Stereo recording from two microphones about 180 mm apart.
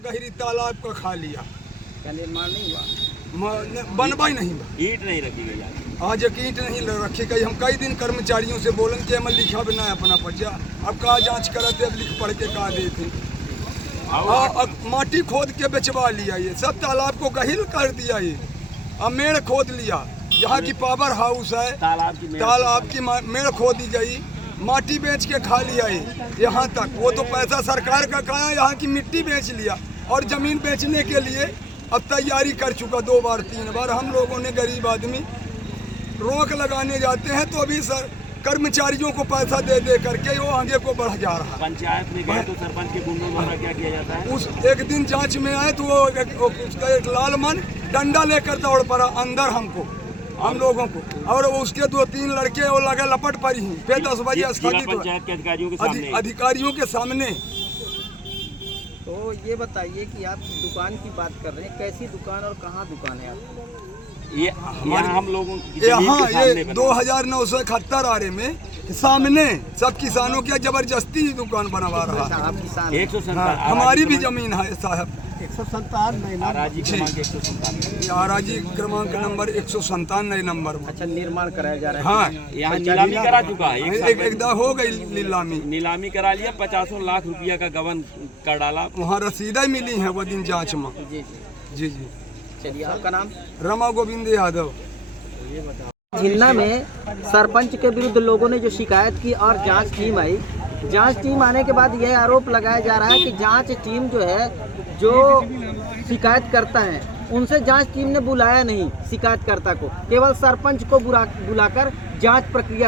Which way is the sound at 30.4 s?
45° left (ahead or behind).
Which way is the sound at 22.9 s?
5° left (ahead or behind).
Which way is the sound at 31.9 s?
10° left (ahead or behind).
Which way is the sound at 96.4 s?
35° right (ahead or behind).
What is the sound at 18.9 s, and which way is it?
Speech, 5° left (ahead or behind).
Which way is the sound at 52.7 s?
10° left (ahead or behind).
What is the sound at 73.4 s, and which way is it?
A man's voice, 10° left (ahead or behind).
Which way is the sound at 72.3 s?
40° right (ahead or behind).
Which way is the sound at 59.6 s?
35° right (ahead or behind).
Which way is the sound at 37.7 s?
40° left (ahead or behind).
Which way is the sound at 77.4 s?
70° left (ahead or behind).